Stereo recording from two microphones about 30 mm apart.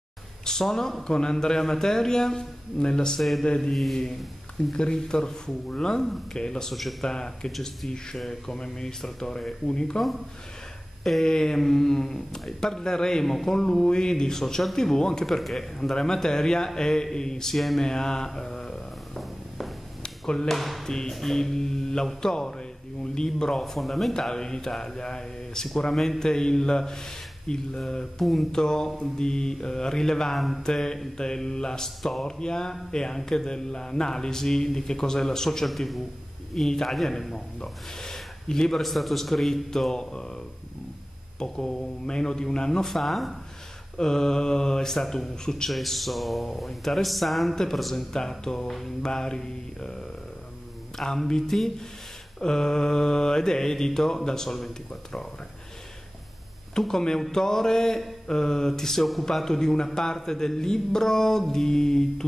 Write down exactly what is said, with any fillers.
Sono con Andrea Materia nella sede di Gritterful, che è la società che gestisce come amministratore unico, e um, parleremo con lui di social tivù, anche perché Andrea Materia è, insieme a uh, Colletti, l'autore di un libro fondamentale in Italia, è sicuramente il il punto di eh, rilevante della storia e anche dell'analisi di che cos'è la social tivù in Italia e nel mondo. Il libro è stato scritto eh, poco meno di un anno fa, eh, è stato un successo interessante, presentato in vari eh, ambiti eh, ed è edito dal Sole ventiquattro Ore. Tu come autore eh, ti sei occupato di una parte del libro, di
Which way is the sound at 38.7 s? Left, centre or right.
Centre.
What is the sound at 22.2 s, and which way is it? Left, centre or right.
A man's voice, left.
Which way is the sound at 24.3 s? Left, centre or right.
Left.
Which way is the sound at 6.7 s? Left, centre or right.
Centre.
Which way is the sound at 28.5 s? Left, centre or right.
Left.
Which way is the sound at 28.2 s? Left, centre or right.
Centre.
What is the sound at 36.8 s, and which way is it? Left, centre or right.
Mantra, centre.